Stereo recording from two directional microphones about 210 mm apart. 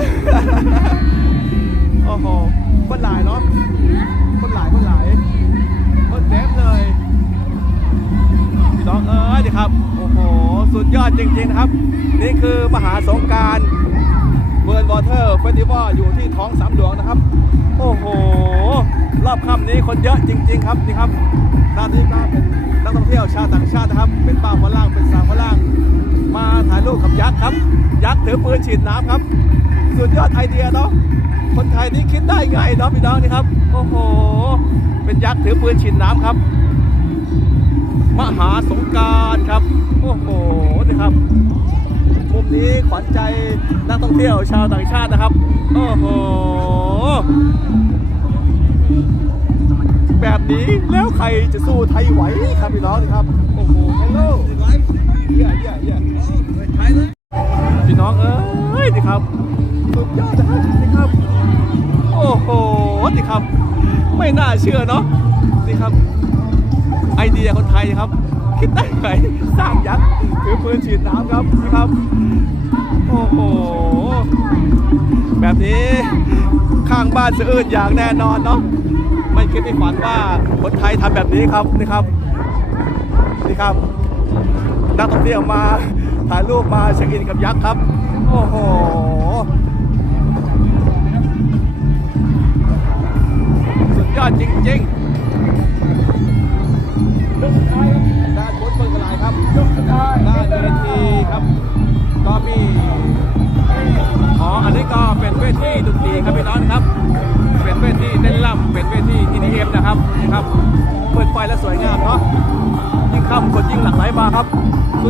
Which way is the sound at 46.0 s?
Centre (ahead or behind).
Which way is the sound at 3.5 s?
50° left (ahead or behind).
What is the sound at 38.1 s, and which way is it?
Speech, 5° left (ahead or behind).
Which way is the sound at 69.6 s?
10° left (ahead or behind).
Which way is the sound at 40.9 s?
10° left (ahead or behind).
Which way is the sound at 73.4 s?
Centre (ahead or behind).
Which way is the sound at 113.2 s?
10° left (ahead or behind).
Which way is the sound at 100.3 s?
20° left (ahead or behind).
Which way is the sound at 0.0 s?
Centre (ahead or behind).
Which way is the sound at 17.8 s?
5° left (ahead or behind).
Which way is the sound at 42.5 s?
15° left (ahead or behind).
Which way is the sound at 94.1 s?
5° left (ahead or behind).